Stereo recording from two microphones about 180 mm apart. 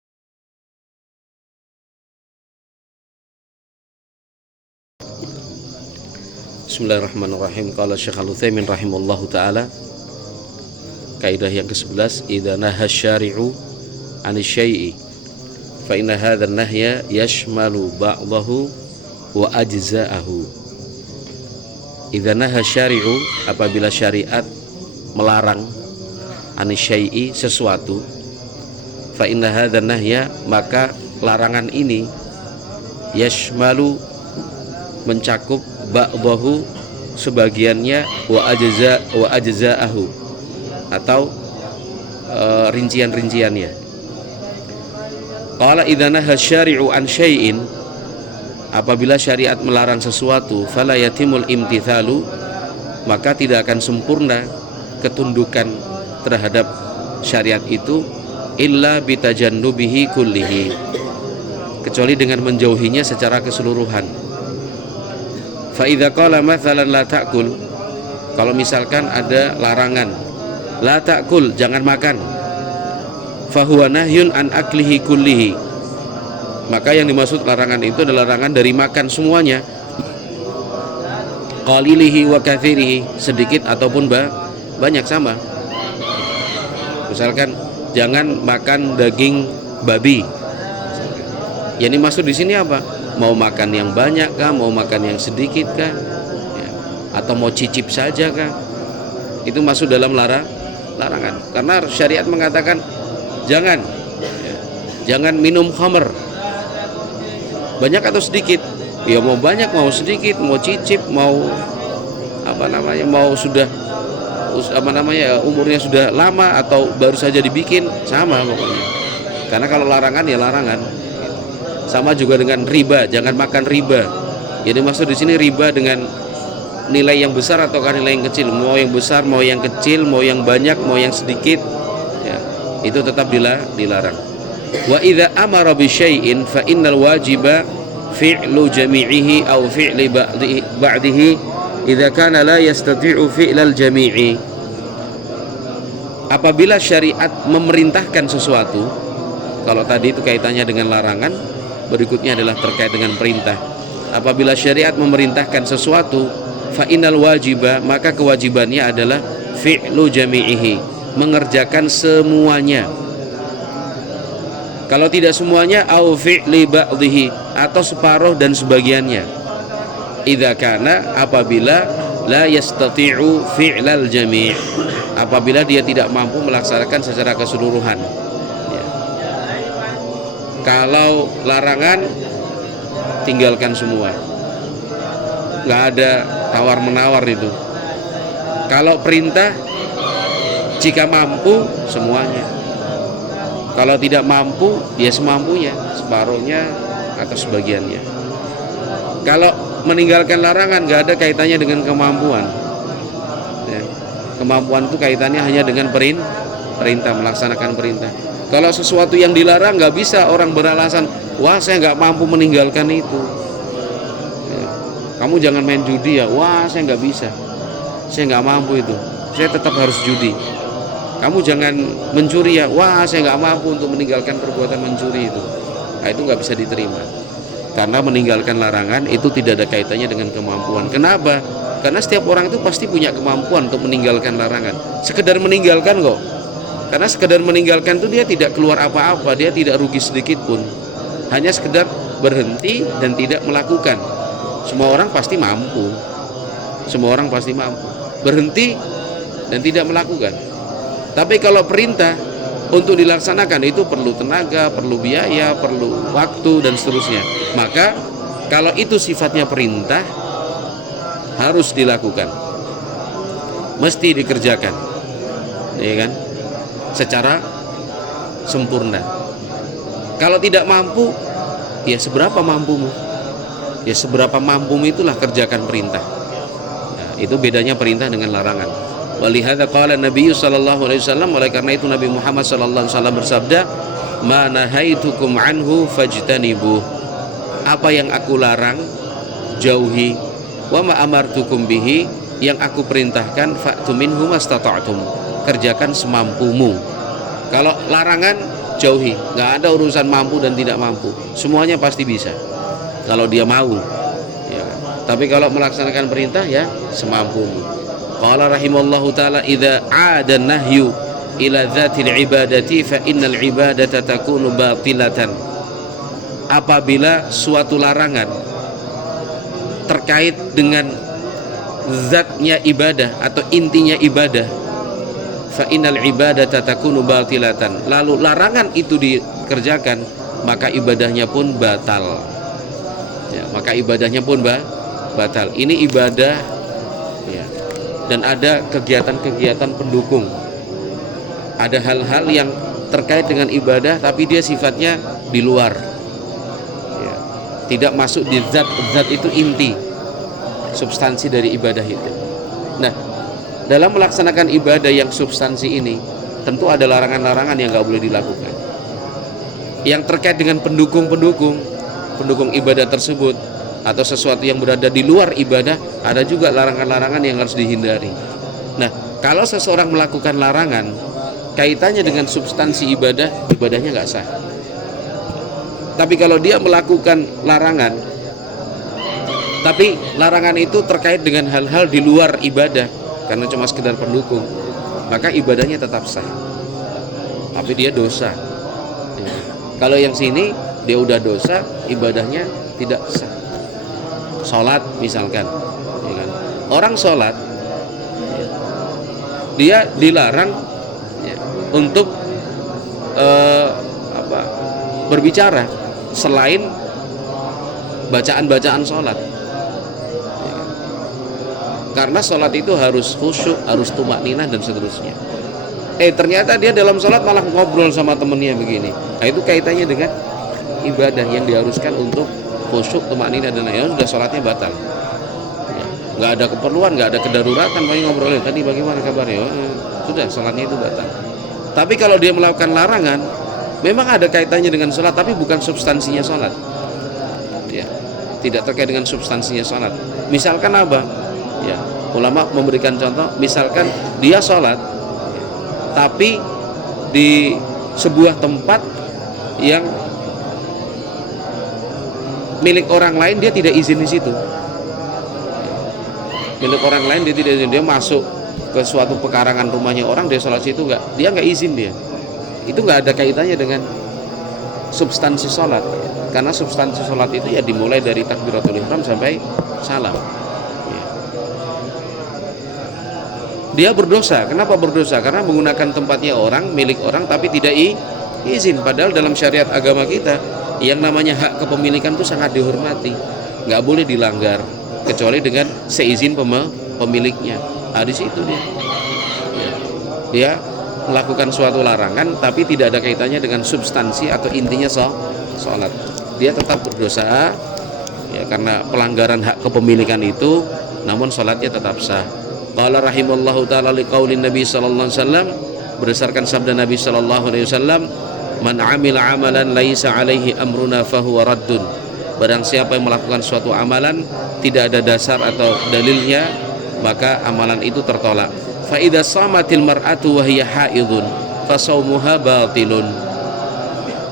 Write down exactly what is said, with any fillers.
Bismillahirrahmanirrahim. Qala Syekh Al-Utsaimin rahimallahu taala, kaidah yang kesebelas, idza naha syari'u 'ani syai'i fa inna hadzal nahya yashmalu ba'dahu wa ajza'ahu. Idza naha syari'u, apabila syariat melarang 'ani syai'i, sesuatu, fa inna hadzal nahya, maka larangan ini yashmalu, mencakup ba'dahu, sebagiannya, wa ajza wa ajza'ahu, atau e, rincian-rinciannya. Qala idza naha syari'u an syai'in, apabila syariat melarang sesuatu, fala yatimul imtithalu, maka tidak akan sempurna ketundukan terhadap syariat itu, illa bitajannubihi kullihi, kecuali dengan menjauhinya secara keseluruhan. Fa idza qala mathalan la ta'kul, kalau misalkan ada larangan la ta'kul, jangan makan, fa huwa nahyun an aklihi kullihi, maka yang dimaksud larangan itu adalah larangan dari makan semuanya, qalilihi wa katsirihi, sedikit ataupun banyak, sama. Misalkan jangan makan daging babi, yang dimaksud di sini apa? Mau makan yang banyak kah, mau makan yang sedikit kah, ya, atau mau cicip saja kah, itu masuk dalam lara, larangan. Karena syariat mengatakan jangan, ya, jangan minum khamr, banyak atau sedikit, ya mau banyak mau sedikit, mau cicip, mau apa namanya, mau sudah apa namanya umurnya sudah lama atau baru saja dibikin, sama pokoknya. Karena kalau larangan ya larangan. Sama juga dengan riba, jangan makan riba. Jadi maksud di sini riba dengan nilai yang besar atau nilai yang kecil, mau yang besar, mau yang kecil, mau yang banyak, mau yang sedikit, ya, itu tetap dilarang. Wa idza amara bi syai'in fa innal wajiba fi'lu jami'ihi aw fi'li ba'dihi idza kana la yastati'u fi'lal jami'i. Apabila syariat memerintahkan sesuatu, kalau tadi itu kaitannya dengan larangan, berikutnya adalah terkait dengan perintah. Apabila syariat memerintahkan sesuatu, fa innal wajiba, maka kewajibannya adalah fi'lu jami'ihi, mengerjakan semuanya. Kalau tidak semuanya, au fi'li ba'dhihi, atau separuh dan sebagiannya. Idza kana, apabila la yastati'u fi'lal jami', apabila dia tidak mampu melaksanakan secara keseluruhan. Kalau larangan, tinggalkan semua, nggak ada tawar menawar itu. Kalau perintah, jika mampu semuanya. Kalau tidak mampu, ya semampunya, separuhnya atau sebagiannya. Kalau meninggalkan larangan, nggak ada kaitannya dengan kemampuan, ya. Kemampuan itu kaitannya hanya dengan perintah, melaksanakan perintah. Kalau sesuatu yang dilarang, nggak bisa orang beralasan, wah saya nggak mampu meninggalkan itu, ya. Kamu jangan main judi ya, wah saya nggak bisa, saya nggak mampu itu, saya tetap harus judi. Kamu jangan mencuri ya, wah saya nggak mampu untuk meninggalkan perbuatan mencuri itu. Nah, itu nggak bisa diterima, karena meninggalkan larangan itu tidak ada kaitannya dengan kemampuan. Kenapa? Karena setiap orang itu pasti punya kemampuan untuk meninggalkan larangan. Sekedar meninggalkan kok. Karena sekedar meninggalkan itu dia tidak keluar apa-apa, dia tidak rugi sedikit pun. Hanya sekedar berhenti dan tidak melakukan. Semua orang pasti mampu. Semua orang pasti mampu berhenti dan tidak melakukan. Tapi kalau perintah untuk dilaksanakan itu perlu tenaga, perlu biaya, perlu waktu dan seterusnya. Maka kalau itu sifatnya perintah, harus dilakukan, mesti dikerjakan, ya kan? Secara sempurna. Kalau tidak mampu, ya seberapa mampumu? Ya seberapa mampumu itulah kerjakan perintah. Nah, itu bedanya perintah dengan larangan. Walihada qala Nabi sallallahu alaihi wasallam, oleh karena itu Nabi Muhammad sallallahu alaihi wasallam bersabda, "Ma nahaitukum anhu fajtanibuh." Apa yang aku larang, jauhi. Wa ma amartukum bihi, yang aku perintahkan, fa'tu minhu mastata'tum. Kerjakan semampumu. Kalau larangan, jauhi. Nggak ada urusan mampu dan tidak mampu. Semuanya pasti bisa kalau dia mau. Ya. Tapi kalau melaksanakan perintah, ya semampumu. Qala rahimallahu ta'ala, idza 'ada an-nahyu ila dzatil ibadati fa innal ibadata takunu batilatan. Apabila suatu larangan terkait dengan zatnya ibadah atau intinya ibadah, fa innal ibadata takunu batilatan, lalu larangan itu dikerjakan, maka ibadahnya pun batal. Ya, maka ibadahnya pun ba, batal. Ini ibadah, ya, dan ada kegiatan-kegiatan pendukung. Ada hal-hal yang terkait dengan ibadah, tapi dia sifatnya di luar, ya, tidak masuk di zat. Zat itu inti, substansi dari ibadah itu. Nah, dalam melaksanakan ibadah yang substansi ini, tentu ada larangan-larangan yang nggak boleh dilakukan. Yang terkait dengan pendukung-pendukung, pendukung ibadah tersebut, atau sesuatu yang berada di luar ibadah, ada juga larangan-larangan yang harus dihindari. Nah, kalau seseorang melakukan larangan kaitannya dengan substansi ibadah, ibadahnya nggak sah. Tapi kalau dia melakukan larangan, tapi larangan itu terkait dengan hal-hal di luar ibadah, karena cuma sekedar pendukung, maka ibadahnya tetap sah, tapi dia dosa. Ya. Kalau yang sini dia udah dosa, ibadahnya tidak sah. Sholat misalkan, ya kan? Orang sholat, ya, dia dilarang, ya, untuk uh, apa, berbicara selain bacaan-bacaan sholat. Karena sholat itu harus khusyuk, harus tumakninah dan seterusnya. Eh ternyata dia dalam sholat malah ngobrol sama temennya begini. Nah itu kaitannya dengan ibadah yang diharuskan untuk khusyuk, tumakninah dan lain-lain, sudah sholatnya batal. Ya, nggak ada keperluan, nggak ada kedaruratan, paling ngobrolin tadi bagaimana kabarnya, oh, sudah sholatnya itu batal. Tapi kalau dia melakukan larangan, memang ada kaitannya dengan sholat, tapi bukan substansinya sholat. Ya, tidak terkait dengan substansinya sholat. Misalkan apa? Ya, ulama memberikan contoh, misalkan dia sholat, tapi di sebuah tempat yang milik orang lain, dia tidak izin di situ. Milik orang lain dia tidak izin, dia masuk ke suatu pekarangan rumahnya orang, dia sholat situ nggak, dia nggak izin dia. Itu nggak ada kaitannya dengan substansi sholat, karena substansi sholat itu ya dimulai dari takbiratul ihram sampai salam. Dia berdosa. Kenapa berdosa? Karena menggunakan tempatnya orang, milik orang, tapi tidak izin. Padahal dalam syariat agama kita, yang namanya hak kepemilikan itu sangat dihormati, nggak boleh dilanggar kecuali dengan seizin pemiliknya. Nah, di situ dia, ya, dia melakukan suatu larangan, tapi tidak ada kaitannya dengan substansi atau intinya sholat. Dia tetap berdosa, ya, karena pelanggaran hak kepemilikan itu, namun sholatnya tetap sah. Qala rahimallahu ta'ala liqaulin Nabi sallallahu alaihi wasallam, berdasarkan sabda Nabi sallallahu alaihi wasallam, man amila amalan laisa alaihi amruna fahuwa raddun. Barang siapa yang melakukan suatu amalan tidak ada dasar atau dalilnya, maka amalan itu tertolak. Fa idza shamatil mar'atu wa hiya haidun fa shaumuha batilun.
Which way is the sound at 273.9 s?
45° right (ahead or behind).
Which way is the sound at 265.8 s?
50° right (ahead or behind).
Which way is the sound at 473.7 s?
50° right (ahead or behind).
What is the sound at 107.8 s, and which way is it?
Speech, 50° right (ahead or behind).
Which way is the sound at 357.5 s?
55° right (ahead or behind).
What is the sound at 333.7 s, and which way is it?
A man's voice, 55° right (ahead or behind).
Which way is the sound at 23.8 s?
55° right (ahead or behind).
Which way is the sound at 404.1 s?
55° right (ahead or behind).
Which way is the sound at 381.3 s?
50° right (ahead or behind).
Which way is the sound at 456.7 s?
55° right (ahead or behind).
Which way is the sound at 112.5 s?
55° right (ahead or behind).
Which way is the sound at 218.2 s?
50° right (ahead or behind).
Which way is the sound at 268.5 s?
50° right (ahead or behind).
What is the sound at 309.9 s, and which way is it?
A man's voice, 55° right (ahead or behind).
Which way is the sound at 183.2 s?
60° right (ahead or behind).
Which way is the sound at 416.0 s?
50° right (ahead or behind).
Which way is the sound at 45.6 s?
55° right (ahead or behind).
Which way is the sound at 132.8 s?
55° right (ahead or behind).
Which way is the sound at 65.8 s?
55° right (ahead or behind).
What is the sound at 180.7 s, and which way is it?
A man's voice, 55° right (ahead or behind).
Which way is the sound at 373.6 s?
50° right (ahead or behind).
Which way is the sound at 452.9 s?
55° right (ahead or behind).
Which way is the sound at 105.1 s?
55° right (ahead or behind).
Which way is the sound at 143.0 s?
70° right (ahead or behind).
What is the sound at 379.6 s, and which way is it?
A man's voice, 55° right (ahead or behind).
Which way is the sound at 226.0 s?
55° right (ahead or behind).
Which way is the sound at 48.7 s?
60° right (ahead or behind).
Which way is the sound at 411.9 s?
55° right (ahead or behind).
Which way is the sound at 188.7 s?
55° right (ahead or behind).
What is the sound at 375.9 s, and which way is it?
A man's voice, 50° right (ahead or behind).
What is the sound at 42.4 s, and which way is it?
Speech, 60° right (ahead or behind).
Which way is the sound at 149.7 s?
60° right (ahead or behind).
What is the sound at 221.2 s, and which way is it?
A man's voice, 55° right (ahead or behind).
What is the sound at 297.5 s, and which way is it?
A man's voice, 50° right (ahead or behind).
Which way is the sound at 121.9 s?
50° right (ahead or behind).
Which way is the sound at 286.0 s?
55° right (ahead or behind).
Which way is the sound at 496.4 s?
50° right (ahead or behind).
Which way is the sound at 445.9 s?
55° right (ahead or behind).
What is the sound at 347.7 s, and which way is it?
A man's voice, 55° right (ahead or behind).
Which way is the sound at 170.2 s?
55° right (ahead or behind).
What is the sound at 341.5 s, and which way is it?
A man's voice, 65° right (ahead or behind).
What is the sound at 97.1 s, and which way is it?
A man's voice, 50° right (ahead or behind).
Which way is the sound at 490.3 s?
50° right (ahead or behind).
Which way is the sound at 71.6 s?
55° right (ahead or behind).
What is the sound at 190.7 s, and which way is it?
A man's voice, 55° right (ahead or behind).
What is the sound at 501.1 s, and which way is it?
A man's voice, 55° right (ahead or behind).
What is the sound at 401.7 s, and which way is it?
Speech, 60° right (ahead or behind).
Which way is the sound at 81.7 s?
55° right (ahead or behind).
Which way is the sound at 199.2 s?
55° right (ahead or behind).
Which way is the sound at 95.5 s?
55° right (ahead or behind).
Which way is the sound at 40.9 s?
60° right (ahead or behind).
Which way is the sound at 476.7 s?
55° right (ahead or behind).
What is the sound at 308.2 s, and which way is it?
A man's voice, 55° right (ahead or behind).